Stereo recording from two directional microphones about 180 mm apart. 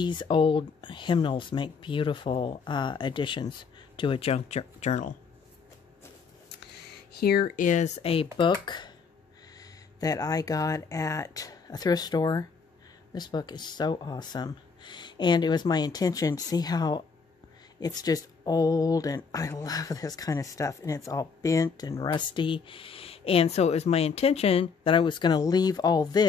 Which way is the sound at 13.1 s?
25° left (ahead or behind).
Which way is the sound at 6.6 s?
60° left (ahead or behind).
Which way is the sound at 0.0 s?
25° left (ahead or behind).